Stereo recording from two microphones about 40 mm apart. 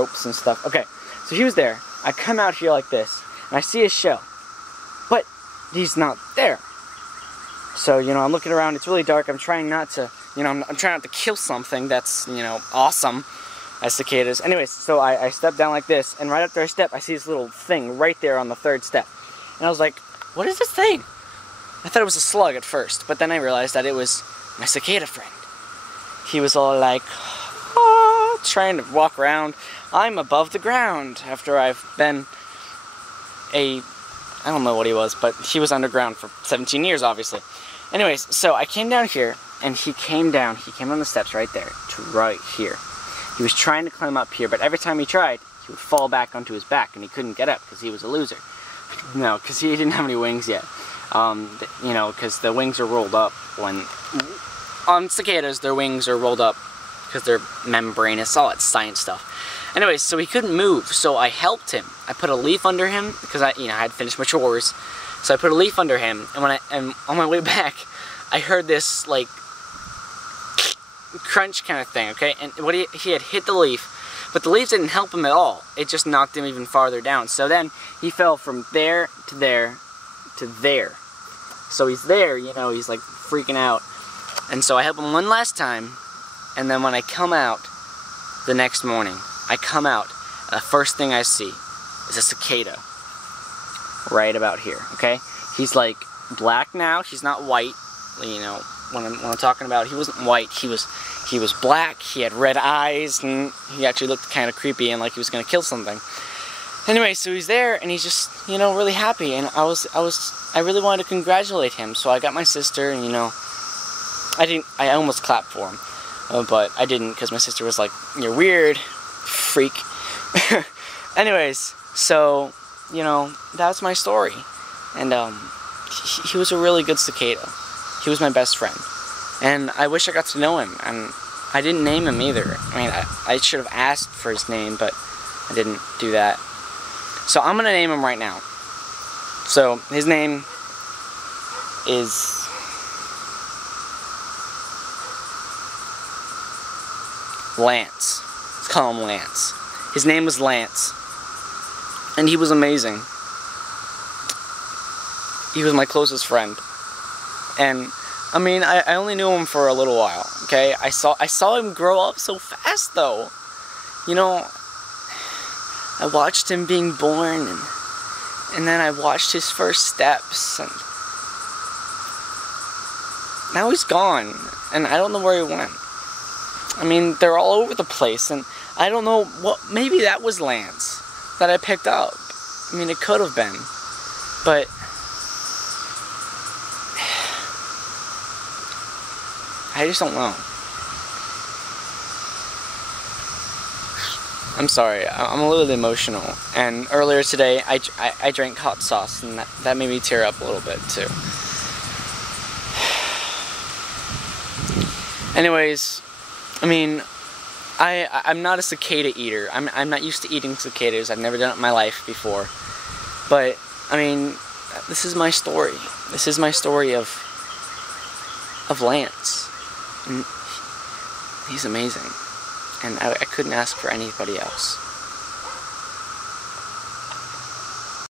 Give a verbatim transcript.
ropes and stuff. Okay, so he was there. I come out here like this, and I see his shell, but he's not there. So, you know, I'm looking around, it's really dark, I'm trying not to, you know, I'm, I'm trying not to kill something that's, you know, awesome, as cicadas. Anyways, so I, I step down like this, and right after I step, I see this little thing right there on the third step. And I was like, what is this thing? I thought it was a slug at first, but then I realized that it was my cicada friend. He was all like, ah, trying to walk around. I'm above the ground after I've been a, I don't know what he was, but he was underground for seventeen years, obviously. Anyways, so I came down here, and he came down, he came on the steps right there, to right here. He was trying to climb up here, but every time he tried, he would fall back onto his back, and he couldn't get up, because he was a loser. No, because he didn't have any wings yet. Um, you know, because the wings are rolled up when... On cicadas, their wings are rolled up because they're membranous, all that science stuff. Anyways, so he couldn't move, so I helped him. I put a leaf under him because I, you know, I had finished my chores. So I put a leaf under him, and when I, and on my way back, I heard this like crunch kind of thing. Okay, and what he he had hit the leaf, but the leaf didn't help him at all. It just knocked him even farther down. So then he fell from there to there to there. So he's there, you know, he's like freaking out. And so I help him one last time, and then when I come out the next morning, I come out, and the first thing I see is a cicada right about here, okay? He's like black now, he's not white, you know, when I'm, when I'm talking about, he wasn't white, he was, he was black, he had red eyes, and he actually looked kind of creepy and like he was going to kill something. Anyway, so he's there, and he's just, you know, really happy, and I was, I was, I really wanted to congratulate him, so I got my sister, and you know, I didn't, I almost clapped for him, uh, but I didn't, because my sister was like, you're weird, freak. Anyways, so, you know, that's my story, and, um, he, he was a really good cicada. He was my best friend, and I wish I got to know him, and I didn't name him either. I mean, I, I should have asked for his name, but I didn't do that. So I'm gonna name him right now. So, his name is... Lance. Let's call him Lance. His name was Lance. And he was amazing. He was my closest friend. And, I mean, I, I only knew him for a little while, okay? I saw, I saw him grow up so fast, though. You know, I watched him being born, and, and then I watched his first steps, and now he's gone, and I don't know where he went. I mean, they're all over the place, and I don't know what, maybe that was Lance that I picked up. I mean, it could have been, but I just don't know. I'm sorry, I'm a little emotional, and earlier today I, I, I drank hot sauce, and that, that made me tear up a little bit too. Anyways, I mean, I, I'm not a cicada eater. I'm, I'm not used to eating cicadas. I've never done it in my life before. But, I mean, this is my story. This is my story of, of Lance. And he's amazing. And I, I couldn't ask for anybody else.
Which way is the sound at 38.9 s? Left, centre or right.
Left.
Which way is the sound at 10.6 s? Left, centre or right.
Centre.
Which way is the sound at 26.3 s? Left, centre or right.
Centre.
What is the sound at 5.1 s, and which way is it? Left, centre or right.
Speech, left.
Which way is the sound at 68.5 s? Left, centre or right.
Centre.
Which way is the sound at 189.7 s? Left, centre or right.
Centre.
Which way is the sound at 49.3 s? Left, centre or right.
Left.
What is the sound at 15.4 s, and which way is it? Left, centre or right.
Speech, left.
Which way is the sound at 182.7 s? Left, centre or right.
Centre.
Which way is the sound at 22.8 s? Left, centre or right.
Centre.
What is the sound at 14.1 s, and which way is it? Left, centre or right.
Speech, left.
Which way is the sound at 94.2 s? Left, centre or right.
Left.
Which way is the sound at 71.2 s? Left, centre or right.
Centre.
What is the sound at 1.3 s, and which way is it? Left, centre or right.
Speech, left.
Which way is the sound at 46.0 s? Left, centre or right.
Left.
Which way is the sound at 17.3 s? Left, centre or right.
Left.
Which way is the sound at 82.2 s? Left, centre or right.
Left.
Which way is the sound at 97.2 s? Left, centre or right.
Centre.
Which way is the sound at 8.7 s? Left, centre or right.
Left.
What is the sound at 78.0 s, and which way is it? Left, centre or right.
Speech, left.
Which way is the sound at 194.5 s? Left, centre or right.
Centre.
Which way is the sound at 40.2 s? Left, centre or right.
Left.